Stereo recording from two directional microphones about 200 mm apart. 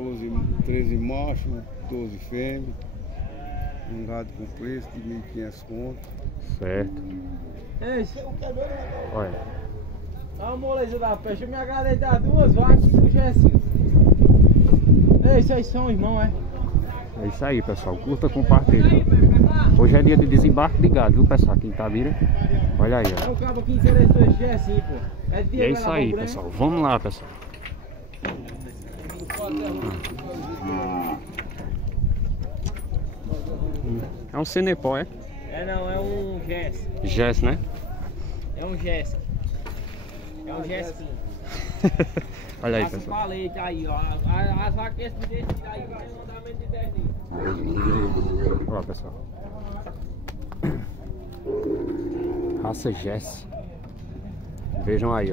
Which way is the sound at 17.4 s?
15° left (ahead or behind).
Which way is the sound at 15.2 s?
40° right (ahead or behind).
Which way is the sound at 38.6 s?
45° left (ahead or behind).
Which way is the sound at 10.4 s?
40° right (ahead or behind).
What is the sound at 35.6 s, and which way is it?
Speech, 60° left (ahead or behind).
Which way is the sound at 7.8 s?
55° right (ahead or behind).